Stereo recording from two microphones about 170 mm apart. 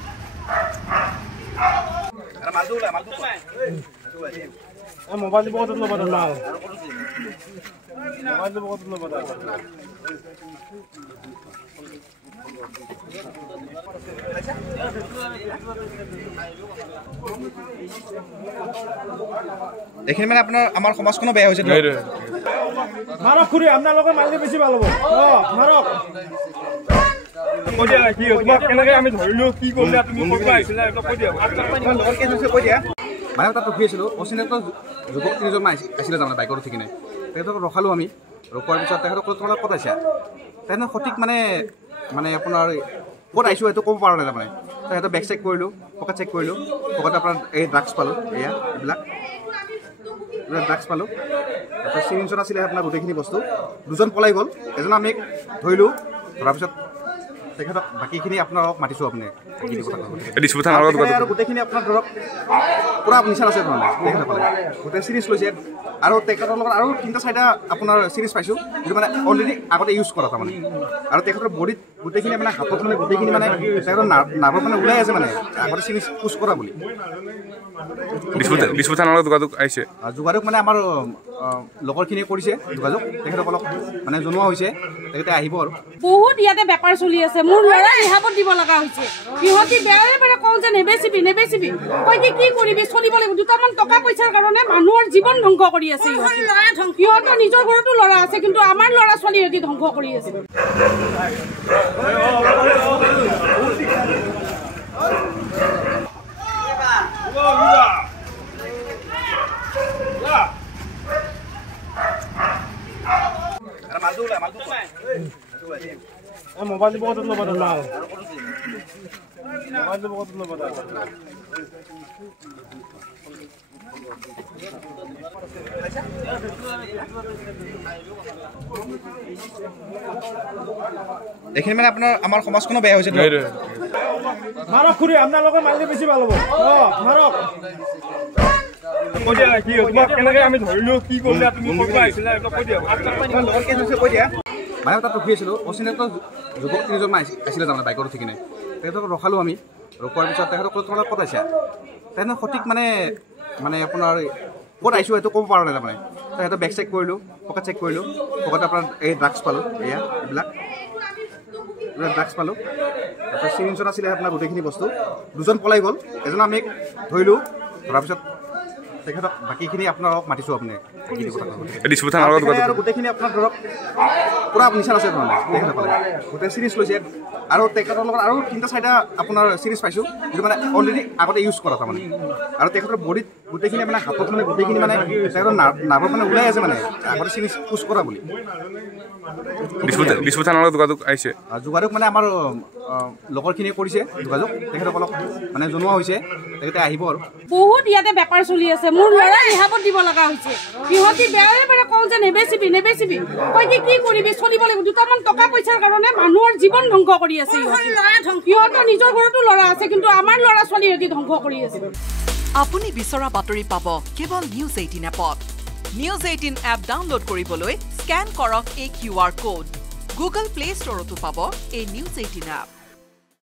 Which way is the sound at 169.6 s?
15° left (ahead or behind).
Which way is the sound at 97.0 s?
40° left (ahead or behind).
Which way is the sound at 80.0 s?
15° left (ahead or behind).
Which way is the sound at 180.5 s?
15° left (ahead or behind).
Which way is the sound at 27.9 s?
75° left (ahead or behind).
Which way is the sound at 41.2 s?
30° left (ahead or behind).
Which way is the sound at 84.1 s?
35° left (ahead or behind).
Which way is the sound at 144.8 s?
30° left (ahead or behind).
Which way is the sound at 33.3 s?
30° left (ahead or behind).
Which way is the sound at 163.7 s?
15° left (ahead or behind).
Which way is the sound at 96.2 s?
90° left.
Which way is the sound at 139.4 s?
80° left.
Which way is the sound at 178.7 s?
15° left (ahead or behind).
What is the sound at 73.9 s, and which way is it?
A man's voice, 20° left (ahead or behind).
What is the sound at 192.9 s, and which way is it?
Speech, 15° left (ahead or behind).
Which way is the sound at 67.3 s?
15° left (ahead or behind).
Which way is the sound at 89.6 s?
40° left (ahead or behind).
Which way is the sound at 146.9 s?
30° left (ahead or behind).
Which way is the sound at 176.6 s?
10° left (ahead or behind).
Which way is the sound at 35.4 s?
30° left (ahead or behind).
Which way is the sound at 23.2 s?
50° right (ahead or behind).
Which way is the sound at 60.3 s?
Centre (ahead or behind).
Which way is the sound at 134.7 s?
50° right (ahead or behind).